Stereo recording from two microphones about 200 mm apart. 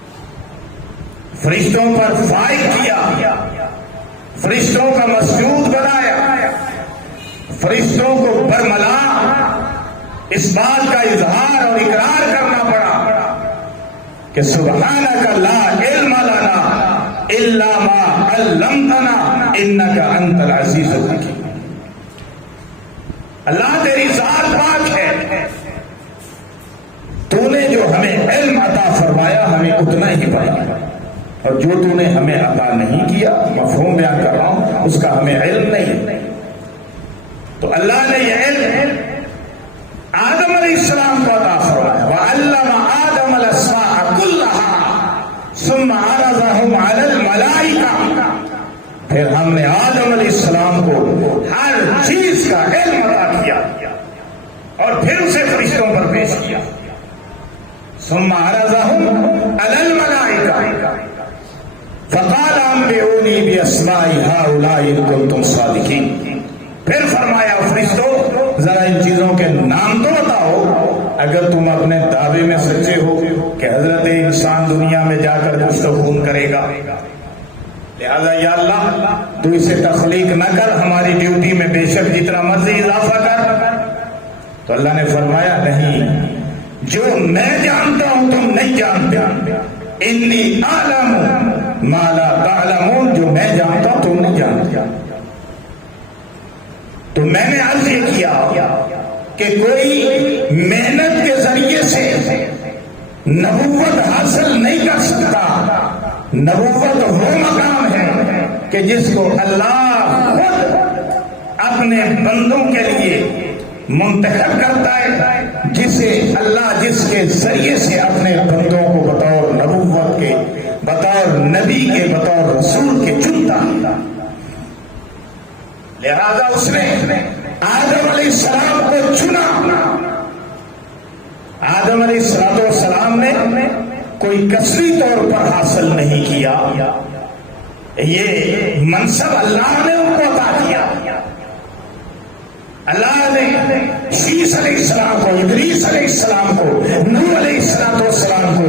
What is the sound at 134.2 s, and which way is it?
Music, 50° right (ahead or behind).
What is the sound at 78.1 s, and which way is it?
A man's voice, 50° right (ahead or behind).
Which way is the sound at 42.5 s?
50° right (ahead or behind).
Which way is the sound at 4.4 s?
50° right (ahead or behind).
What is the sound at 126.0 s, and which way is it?
A man's voice, 50° right (ahead or behind).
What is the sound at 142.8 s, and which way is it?
Music, 50° right (ahead or behind).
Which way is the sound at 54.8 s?
50° right (ahead or behind).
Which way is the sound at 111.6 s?
50° right (ahead or behind).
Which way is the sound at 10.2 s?
50° right (ahead or behind).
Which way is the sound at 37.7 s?
50° right (ahead or behind).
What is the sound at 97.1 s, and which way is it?
A man's voice, 50° right (ahead or behind).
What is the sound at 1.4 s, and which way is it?
A man's voice, 50° right (ahead or behind).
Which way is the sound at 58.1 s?
50° right (ahead or behind).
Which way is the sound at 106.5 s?
50° right (ahead or behind).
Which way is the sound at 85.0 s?
50° right (ahead or behind).